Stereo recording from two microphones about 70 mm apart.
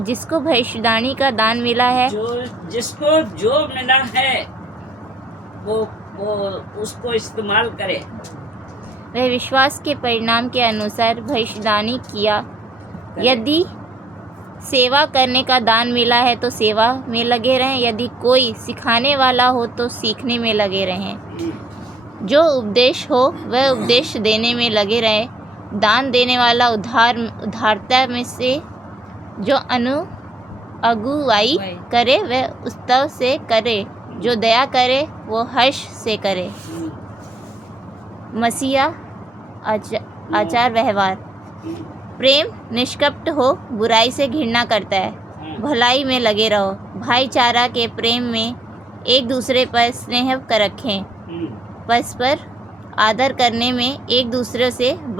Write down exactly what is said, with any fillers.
जिसको भविष्यवाणी का दान मिला है, जो जिसको जो मिला है वो वो उसको इस्तेमाल करे। वह विश्वास के परिणाम के अनुसार भविष्यवाणी किया। यदि सेवा करने का दान मिला है तो सेवा में लगे रहें। यदि कोई सिखाने वाला हो तो सीखने में लगे रहें। जो उपदेश हो वह उपदेश देने में लगे रहें। दान देने वाला उधार उधारता में से जो अनु अगुवाई करे वह उत्सव से करे। जो दया करे वो हर्ष से करे। मसीहा आचार व्यवहार। प्रेम निष्कपट हो, बुराई से घृणा करता है। भलाई में लगे रहो। भाईचारा के प्रेम में एक दूसरे पर स्नेह कर रखें। परस्पर आदर करने में एक दूसरे से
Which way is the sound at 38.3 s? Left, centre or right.
Centre.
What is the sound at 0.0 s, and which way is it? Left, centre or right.
Speech, right.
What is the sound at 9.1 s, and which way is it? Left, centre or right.
Speech, right.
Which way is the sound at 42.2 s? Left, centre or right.
Centre.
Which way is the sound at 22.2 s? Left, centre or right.
Centre.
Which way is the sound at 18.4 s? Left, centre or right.
Right.